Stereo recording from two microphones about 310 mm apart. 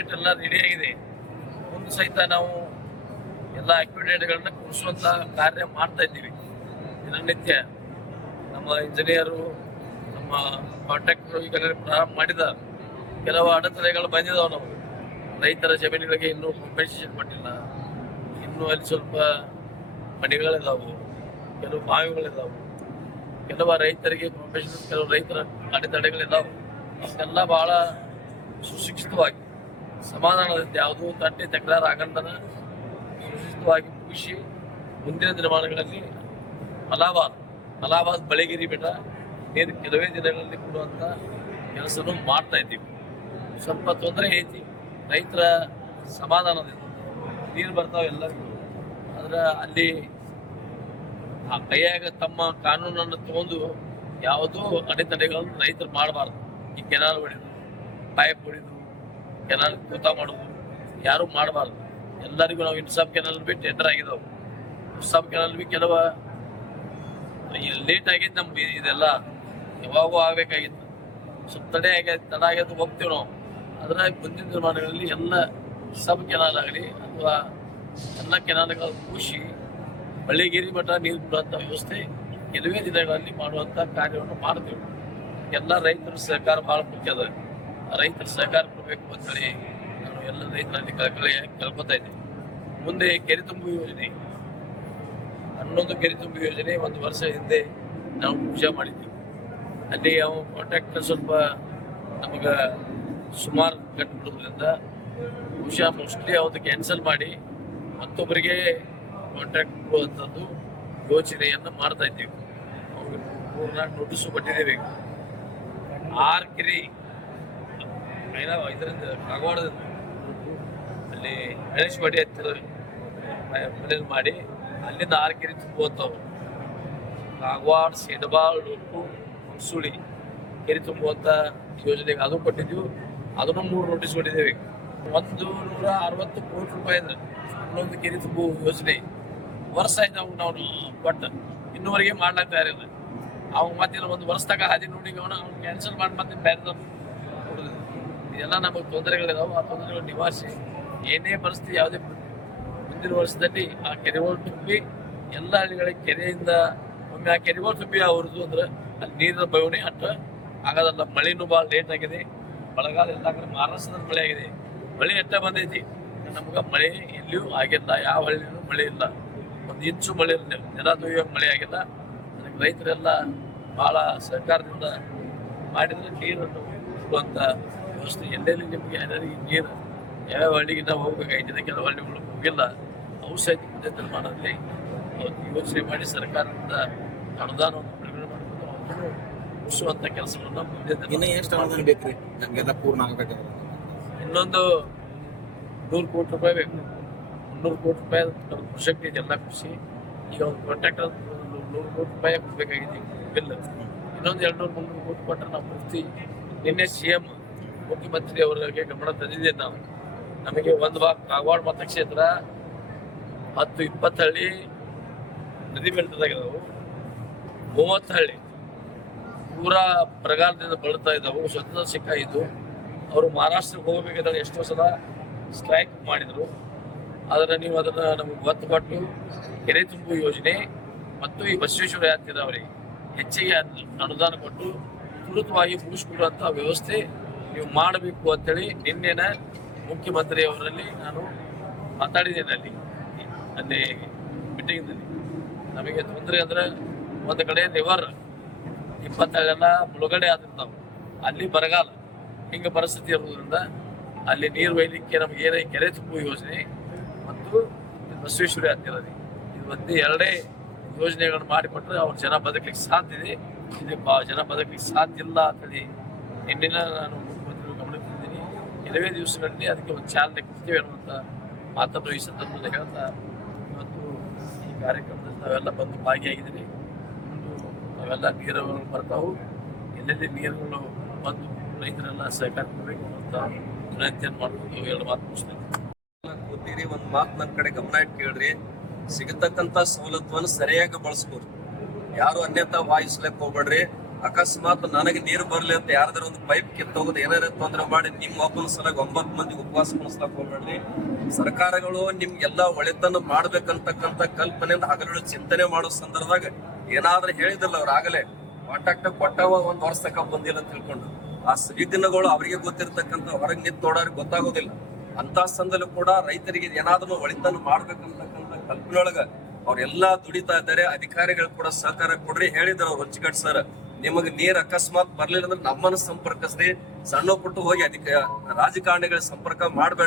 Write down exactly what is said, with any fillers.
ಎಲ್ಲ ರೆಡಿಯಾಗಿದೆ. ಮುಂದೆ ಸಹಿತ ನಾವು ಎಲ್ಲ ಆಕ್ಟಿವಿಟೇಟ್ಗಳನ್ನ ಕುರಿಸುವಂಥ ಕಾರ್ಯ ಮಾಡ್ತಾ ಇದ್ದೀವಿ. ದಿನನಿತ್ಯ ನಮ್ಮ ಇಂಜಿನಿಯರು, ನಮ್ಮ ಕಾಂಟ್ರಾಕ್ಟರು ಈಗಾಗಲೇ ಪ್ರಾರಂಭ ಮಾಡಿದ ಕೆಲವು ಅಡೆತಡೆಗಳು ಬಂದಿದ್ದಾವೆ. ನಾವು ರೈತರ ಜಮೀನುಗಳಿಗೆ ಇನ್ನೂ ಕಾಂಪೆನ್ಸೇಷನ್ ಕೊಟ್ಟಿಲ್ಲ. ಇನ್ನೂ ಅಲ್ಲಿ ಸ್ವಲ್ಪ ಮನೆಗಳಿದ್ದಾವೆ, ಕೆಲವು ಬಾವಿಗಳಿದ್ದಾವೆ, ಕೆಲವು ರೈತರಿಗೆ ಕಾಂಪೆನ್ಸೇಷನ್, ಕೆಲವು ರೈತರ ಅಡೆತಡೆಗಳಿದ್ದಾವೆ. ಅದೆಲ್ಲ ಭಾಳ ಸುಶಿಕ್ಷಿತವಾಗಿ ಸಮಾಧಾನದಿಂದ ಯಾವುದೂ ತಂಟೆ ತಕರಾರು ಆಗಂತನ ಸುಶಿಕ್ಷಿತವಾಗಿ ಮುಗಿಸಿ ಮುಂದಿನ ದಿನಮಾನಗಳಲ್ಲಿ ಅಲಹಾಬಾದ್ ಅಲಹಾಬಾದ್ ಬಳಿಗಿರಿ ಬೆಟ್ಟ ನೀರು ಕೆಲವೇ ದಿನಗಳಲ್ಲಿ ಕೊಡುವಂಥ ಕೆಲಸನೂ ಮಾಡ್ತಾ ಇದ್ದೀವಿ. ಸ್ವಲ್ಪ ತೊಂದರೆ ಐತಿ ರೈತರ ಸಮಾಧಾನದಿಂದ, ನೀರು ಬರ್ತಾವೆ ಎಲ್ಲರಿಗೂ. ಆದರೆ ಅಲ್ಲಿ ಆ ಕೈಯಾಗ ತಮ್ಮ ಕಾನೂನನ್ನು ತಗೊಂಡು ಯಾವುದೂ ಅಡೆತಡೆಗಳನ್ನು ರೈತರು ಮಾಡಬಾರ್ದು. ಈ ಕೆನಾಲ್ ಹೊಡೆದು, ಪೈಪ್ ಹೊಡೆದು, ಕೆನಾಲ್ ತೂತ ಮಾಡೋದು ಯಾರೂ ಮಾಡಬಾರ್ದು. ಎಲ್ಲರಿಗೂ ನಾವು ಇನ್ನು ಸಬ್ ಕೆನಾಲ್ ಬಿ ಟೆಂಡರ್ ಆಗಿದ್ದಾವೆ. ಸಬ್ ಕೆನಾಲ್ ಬಿ ಕೆಲವು ಲೇಟ್ ಆಗಿದ್ದು ನಮ್ಗೆ ಇದೆಲ್ಲ ಯಾವಾಗೂ ಆಗಬೇಕಾಗಿತ್ತು. ಸ್ವಲ್ಪ ತಡೆ ಆಗ್ಯದ ತಡ ಆಗ್ಯದ ಹೋಗ್ತೀವಿ ನಾವು. ಆದರೆ ಮುಂದಿನ ನಿರ್ಮಾಣಗಳಲ್ಲಿ ಎಲ್ಲ ಸಬ್ ಕೆನಾಲ್ ಆಗಲಿ ಅಥವಾ ಎಲ್ಲ ಕೆನಾಲ್ಗಳು ಮುಗಿಸಿ ಬಳಿಗೇರಿ ಮಠ ನೀರು ಬಿಡುವಂಥ ವ್ಯವಸ್ಥೆ ಕೆಲವೇ ದಿನಗಳಲ್ಲಿ ಮಾಡುವಂಥ ಕಾರ್ಯವನ್ನು ಮಾಡ್ತೀವಿ. ಎಲ್ಲ ರೈತರ ಸಹಕಾರ ಭಾಳ ಮುಖ್ಯ ಅದ. ರೈತರ ಸಹಕಾರ ಕೊಡಬೇಕು ಅಂತೇಳಿ ನಾನು ಎಲ್ಲ ರೈತರಲ್ಲಿ ಕಳಕಳಿ ಕೇಳ್ಕೊತಾ ಇದ್ದೀನಿ. ಮುಂದೆ ಕೆರೆ ತುಂಬು ಯೋಜನೆ, ಹನ್ನೊಂದು ಕೆರೆ ತುಂಬು ಯೋಜನೆ ಒಂದು ವರ್ಷ ಹಿಂದೆ ನಾವು ಪೂಜೆ ಮಾಡಿದ್ದೀವಿ. ಅಲ್ಲಿ ಅವ ಕಾಂಟ್ರಾಕ್ಟರ್ ಸ್ವಲ್ಪ ನಮಗೆ ಸುಮಾರು ಕಟ್ಟಿಬಿಡೋದ್ರಿಂದ ಬಹುಶಃ ಮೋಸ್ಟ್ಲಿ ಅವತ್ತು ಕ್ಯಾನ್ಸಲ್ ಮಾಡಿ ಮತ್ತೊಬ್ಬರಿಗೆ ಕಾಂಟ್ರಾಕ್ಟ್ ಕೊಡುವಂಥದ್ದು ಯೋಚನೆಯನ್ನು ಮಾಡ್ತಾ ಇದ್ದೀವಿ. ಅವ್ರಿಗೆ ಮೂರ್ನಾಲ್ಕು ನೋಟಿಸು ಕೊಟ್ಟಿದ್ದೇವೆ. ಆರು ಕೆರೆ ಇದರಿಂದ ಕಾಗವಾಡದಿಂದ ಅಲ್ಲಿ ಗಣೇಶವಾಡಿ ಹತ್ತಿರ ಮನೇಲಿ ಮಾಡಿ ಅಲ್ಲಿಂದ ಆರು ಕೆರೆ ತುಂಬುವಂಥವು. ಕಾಗವಾಡ, ಸೇಡಬಾಳ್, ಡೊಕ್ಕು, ಹುಣಸುಳಿ ಕೆರೆ ತುಂಬುವಂಥ ಯೋಜನೆಗೆ ಅದು ಕೊಟ್ಟಿದ್ದೀವಿ. ಅದನ್ನು ಮೂರು ನೋಟಿಸ್ ಕೊಟ್ಟಿದ್ದೇವೆ. ಒಂದು ನೂರ ಅರವತ್ತು ಕೋಟಿ ರೂಪಾಯಿ ಅಂದ್ರೆ ಇನ್ನೊಂದು ಕೆರೆ ತುಂಬು ಯೋಜನೆ ವರ್ಷ ಆಯ್ತು ನಾವು ನಾವು ಕೊಟ್ಟು ಇನ್ನೂವರೆಗೆ ಮಾಡ್ಲಾಗ್ತಾ ಇರಲಿಲ್ಲ. ಅವಾಗ ಮತ್ತೆ ಒಂದು ವರ್ಷದಾಗ ಹಾದಿ ನೋಡಿ ಅವನು ಅವ್ನು ಕ್ಯಾನ್ಸಲ್ ಮಾಡಿ ಮತ್ತೆ ಬೇರೆ ಕೊಡೋದು. ಇದೆಲ್ಲ ನಮಗೆ ತೊಂದರೆಗಳಿದಾವೆ. ಆ ತೊಂದರೆಗಳು ನಿವಾರಿಸಿ ಏನೇ ಪರಿಸ್ಥಿತಿ ಯಾವುದೇ ಮುಂದಿನ ವರ್ಷದಲ್ಲಿ ಆ ಕೆರೆಗಳು ತುಂಬಿ ಎಲ್ಲ ಹಳ್ಳಿಗಳಿಗೆ ಕೆರೆಯಿಂದ ಒಮ್ಮೆ ಆ ಕೆರೆಗಳು ತುಂಬಿ ಅವ್ರದ್ದು ಅಂದ್ರೆ ಅಲ್ಲಿ ನೀರಿನ ಬವಣೆ ಅಟ್ಟ ಆಗೋದಲ್ಲ. ಮಳೆನೂ ಭಾಳ ಲೇಟ್ ಆಗಿದೆ. ಮಳೆಗಾಲ ಎಲ್ಲ ಕಡೆ ಮಹಾರಾಷ್ಟ್ರದಲ್ಲಿ ಮಳೆ ಆಗಿದೆ. ಮಳೆ ಎಟ್ಟ ಬಂದೈತಿ, ನಮ್ಗೆ ಮಳೆ ಎಲ್ಲಿಯೂ ಆಗಿಲ್ಲ. ಯಾವ ಹಳ್ಳಿನೂ ಮಳೆ ಇಲ್ಲ. ಒಂದು ಇಂಚು ಮಳೆ ಇರಲಿಲ್ಲ. ನೆಲ ತೊಯ್ಯೋಕೆ ಮಳೆ ಆಗಿಲ್ಲ. ನನಗೆ ರೈತರೆಲ್ಲ ಭಾಳ ಸಹಕಾರದಿಂದ ಮಾಡಿದರೆ ನೀರನ್ನು ಕೊಡುವಂಥ ವ್ಯವಸ್ಥೆ ಎಲ್ಲೆಲ್ಲಿ ನಿಮಗೆ ಎಲ್ಲರಿಗೆ ನೀರು ಯಾವ್ಯಾವ ಹಳ್ಳಿಗೆ ನಾವು ಹೋಗ್ಬೇಕಾಗಿದೆ, ಕೆಲವು ಹಳ್ಳಿಗಳು ಹೋಗಿಲ್ಲ, ಔಷಧಿ ಪದ್ಧತಿ ಮಾಡೋದ್ರಲ್ಲಿ ಅವತ್ತು ಯೋಚನೆ ಮಾಡಿ ಸರ್ಕಾರದಿಂದ ಅನುದಾನವನ್ನು ಬಿಡುಗಡೆ ಮಾಡಬೇಕು, ಅದನ್ನು ಮುಗಿಸುವಂಥ ಕೆಲಸವನ್ನು ಮುಂದೆ ಎಷ್ಟು ಅನುದಾನ ಬೇಕು ರೀ ನಮಗೆಲ್ಲ ಪೂರ್ಣ ಆಗಬೇಕು. ಇನ್ನೊಂದು ನೂರು ಕೋಟಿ ರೂಪಾಯಿ ಬೇಕು, ಮುನ್ನೂರು ಕೋಟಿ ರೂಪಾಯಿ ನಮ್ಮ ಕೃಷಿ ಎಲ್ಲ ಕೃಷಿ ಈಗ ಒಂದು ಕಾಂಟ್ರಾಕ್ಟರ್ ನೂರು ಕೋಟಿ ರೂಪಾಯಿ ಕೊಡಬೇಕಾಗಿದೆ ಬಿಲ್. ಇನ್ನೊಂದು ಎರಡು ನೂರು ಮುನ್ನೂರು ಕೋಟಿ ಕೊಟ್ಟರೆ ನಾವು ಪೂರ್ತಿ ನಿನ್ನೆ ಸಿ ಎಂ ಮುಖ್ಯಮಂತ್ರಿ ಅವರಿಗೆ ಗಮನ ತಂದಿದ್ದೇವೆ. ನಾವು ನಮಗೆ ಒಂದು ಭಾಗ ಕಾಗವಾಡ ಮತಕ್ಷೇತ್ರ ಹತ್ತು ಇಪ್ಪತ್ತು ಹಳ್ಳಿ ನದಿ ಬೆಟ್ಟದಾಗಿದ್ದಾವೆ, ಮೂವತ್ತು ಹಳ್ಳಿ ಪೂರಾ ಬರಗಾಲದಿಂದ ಬಳಲ್ತಾ ಇದ್ದಾವೆ. ಸ್ವತಂತ್ರ ಸಿಕ್ಕಾಯಿತು, ಅವರು ಮಹಾರಾಷ್ಟ್ರಕ್ಕೆ ಹೋಗಬೇಕಾದ್ರೆ ಎಷ್ಟೋ ಸಲ ಸ್ಟ್ರೈಕ್ ಮಾಡಿದರು. ಆದರೆ ನೀವು ಅದನ್ನು ನಮಗೆ ಒತ್ತು ಕೊಟ್ಟು ಕೆರೆ ತುಂಬು ಯೋಜನೆ ಮತ್ತು ಈ ಬಸವೇಶ್ವರ ಯಾತ್ರೆ ಅವರಿಗೆ ಹೆಚ್ಚಿಗೆ ಅನುದಾನ ಕೊಟ್ಟು ತ್ವರಿತವಾಗಿ ಮುಗಿಸ್ಕೊಡುವಂಥ ವ್ಯವಸ್ಥೆ ನೀವು ಮಾಡಬೇಕು ಅಂತೇಳಿ ನಿನ್ನೆನ ಮುಖ್ಯಮಂತ್ರಿ ಅವರಲ್ಲಿ ನಾನು ಮಾತಾಡಿದ್ದೇನೆ. ಅಲ್ಲಿ ಅಲ್ಲಿ ಮೀಟಿಂಗ್ನಲ್ಲಿ ನಮಗೆ ತೊಂದರೆ ಅಂದರೆ ಒಂದು ಕಡೆ ರಿವರ್ ಇಪ್ಪತ್ತೇಳೆಲ್ಲ ಮುಳುಗಡೆ ಆದಿರ್ತಾವೆ, ಅಲ್ಲಿ ಬರಗಾಲ ಹಿಂಗೆ ಪರಿಸ್ಥಿತಿ ಇರೋದ್ರಿಂದ ಅಲ್ಲಿ ನೀರು ಒಯ್ಯಲಿಕ್ಕೆ ನಮ್ಗೆ ಏನೇ ಕೆರೆ ತುಂಬು ಯೋಜನೆ ಮತ್ತು ಬಸವೇಶ್ವರ ಯಾತ್ರೆ ಇದು ಒಂದೇ ಎರಡೇ ಯೋಜನೆಗಳನ್ನು ಮಾಡಿಕೊಟ್ರೆ ಅವ್ರ ಜನ ಬದುಕಲಿಕ್ಕೆ ಸಾಧ್ಯ ಇದೆ. ಇದು ಬಾ ಜನ ಬದುಕಲಿಕ್ಕೆ ಸಾಧ್ಯ ಇಲ್ಲ ಅಂತೇಳಿ ನಿನ್ನೆನ ನಾನು ಮುಖ್ಯಮಂತ್ರಿಗಳು ಗಮನಿಸಿದ್ದೀನಿ. ಕೆಲವೇ ದಿವಸಗಳಲ್ಲಿ ಅದಕ್ಕೆ ಒಂದು ಚಾಲನೆ ಕೊಡ್ತೀವಿ ಅನ್ನುವಂಥ ಮಾತನ್ನು ಈ ಸಂದರ್ಭದಲ್ಲಿ ಹೇಳ್ತಾ ಇವತ್ತು ಈ ಕಾರ್ಯಕ್ರಮದಲ್ಲಿ ನಾವೆಲ್ಲ ಬಂದು ಭಾಗಿಯಾಗಿದ್ದೀನಿ. ನಾವೆಲ್ಲ ನೀರುಗಳು ಬರ್ತಾವು, ಎಲ್ಲೆಲ್ಲಿ ನೀರುಗಳು ಬಂದು ರೈತರೆಲ್ಲ ಸಹಕಾರ ಕೊಡಬೇಕು ಅಂತ ವಿನಂತಿಯನ್ನು ಮಾಡ್ಬೋದು. ಎರಡು ಮಾತು ಮುಗಿಸ್ತೇನೆ. ಕೂತೀರಿ, ಒಂದು ಮಾತು ನನ್ನ ಕಡೆ ಗಮನ ಇಟ್ಟು ಕೇಳ್ರಿ. ಸಿಗತಕ್ಕಂಥ ಸವಲತ್ತುವನ್ನು ಸರಿಯಾಗಿ ಬಳಸ್ಬೋದು, ಯಾರು ಅನ್ಯತಾ ವಾಯಿಸ್ಲಕ್ಕೆ ಹೋಗ್ಬೇಡ್ರಿ. ಅಕಸ್ಮಾತ್ ನನಗೆ ನೀರು ಬರ್ಲಿ ಅಂತ ಯಾರಾದ್ರೂ ಒಂದು ಪೈಪ್ ಕಿತ್ತೋಗೋದು ಏನಾರ ತೊಂದರೆ ಮಾಡಿ ನಿಮ್ಮ ಒಬ್ಬನ ಸಲ ಒಂಬತ್ತು ಮಂದಿ ಉಪವಾಸ ಕುಣಿಸ್ಲಕ್ ಹೋಗ್ಬೇಡ್ರಿ. ಸರ್ಕಾರಗಳು ನಿಮ್ಗೆಲ್ಲ ಒಳಿತನ್ನು ಮಾಡ್ಬೇಕಂತಕ್ಕಂಥ ಕಲ್ಪನೆಯಿಂದ ಹಗಲು ಚಿಂತನೆ ಮಾಡೋ ಸಂದರ್ಭದಾಗ ಏನಾದ್ರೂ ಹೇಳಿದ್ರಲ್ಲ ಅವ್ರು ಆಗಲೇ ಕಾಂಟ್ಯಾಕ್ಟ್ ಕೊಟ್ಟವ ಒಂದ್ ವರ್ಷ ತಕ ಬಂದಿಲ್ಲ ಅಂತ ತಿಳ್ಕೊಂಡು ಆ ವಿಘ್ನಗಳು ಅವರಿಗೆ ಗೊತ್ತಿರ್ತಕ್ಕಂಥ ಹೊರಗೆ ನಿಂತು ನೋಡೋರಿಗೆ ಗೊತ್ತಾಗೋದಿಲ್ಲ. ಅಂತ ಸಂದಲ್ಲೂ ಕೂಡ ರೈತರಿಗೆ ಏನಾದ್ರೂ ಒಳಿತನ್ನು ಮಾಡ್ಬೇಕಂತಕ್ಕಂಥ ಕಲ್ಪನೆಯೊಳಗ ಅವ್ರೆಲ್ಲಾ ದುಡಿತಾ ಇದ್ದಾರೆ. ಅಧಿಕಾರಿಗಳು ಕೂಡ ಸಹಕಾರ ಕೊಡ್ರಿ ಹೇಳಿದ್ರು ಅವ್ರು ಹೊಚ್ಚಿಗಟ್ ಸರ್, ನಿಮಗೆ ನೀರ್ ಅಕಸ್ಮಾತ್ ಬರ್ಲಿಲ್ಲ ಅಂದ್ರೆ ನಮ್ಮನ್ನ ಸಂಪರ್ಕಿಸ್ರಿ, ಸಣ್ಣ ಪುಟ್ಟು ಹೋಗಿ ಅಧಿಕ ರಾಜಕಾರಣಿಗಳ ಸಂಪರ್ಕ ಮಾಡ್ಬೇಡ.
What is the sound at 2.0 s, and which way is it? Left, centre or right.
Speech, centre.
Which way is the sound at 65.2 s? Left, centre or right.
Centre.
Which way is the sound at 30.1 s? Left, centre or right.
Centre.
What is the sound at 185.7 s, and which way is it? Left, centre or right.
Speech, centre.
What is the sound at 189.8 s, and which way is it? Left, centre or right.
Speech, centre.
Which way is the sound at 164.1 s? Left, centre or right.
Centre.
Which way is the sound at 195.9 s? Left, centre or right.
Centre.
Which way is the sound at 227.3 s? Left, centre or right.
Centre.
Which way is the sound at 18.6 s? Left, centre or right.
Centre.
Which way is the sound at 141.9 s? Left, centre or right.
Centre.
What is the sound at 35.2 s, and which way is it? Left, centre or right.
Speech, centre.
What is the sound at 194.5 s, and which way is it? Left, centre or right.
Speech, centre.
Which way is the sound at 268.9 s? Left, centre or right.
Centre.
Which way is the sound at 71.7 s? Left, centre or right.
Centre.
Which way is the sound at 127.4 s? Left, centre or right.
Centre.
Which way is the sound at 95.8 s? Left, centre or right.
Centre.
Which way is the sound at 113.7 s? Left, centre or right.
Centre.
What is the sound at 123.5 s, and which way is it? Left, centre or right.
Speech, centre.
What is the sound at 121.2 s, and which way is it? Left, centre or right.
Speech, centre.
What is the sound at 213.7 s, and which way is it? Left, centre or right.
Speech, centre.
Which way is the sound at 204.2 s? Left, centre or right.
Centre.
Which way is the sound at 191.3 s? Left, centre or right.
Right.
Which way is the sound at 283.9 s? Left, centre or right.
Centre.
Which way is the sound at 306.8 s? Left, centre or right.
Centre.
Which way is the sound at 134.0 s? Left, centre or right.
Centre.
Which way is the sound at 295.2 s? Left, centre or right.
Centre.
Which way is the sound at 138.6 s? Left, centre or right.
Centre.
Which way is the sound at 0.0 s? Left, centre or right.
Centre.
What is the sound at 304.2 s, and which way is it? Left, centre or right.
Speech, centre.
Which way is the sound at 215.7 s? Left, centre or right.
Centre.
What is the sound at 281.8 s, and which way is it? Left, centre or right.
Speech, centre.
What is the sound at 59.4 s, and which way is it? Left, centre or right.
Speech, centre.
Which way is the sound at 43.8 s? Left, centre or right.
Centre.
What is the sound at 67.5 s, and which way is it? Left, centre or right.
Speech, centre.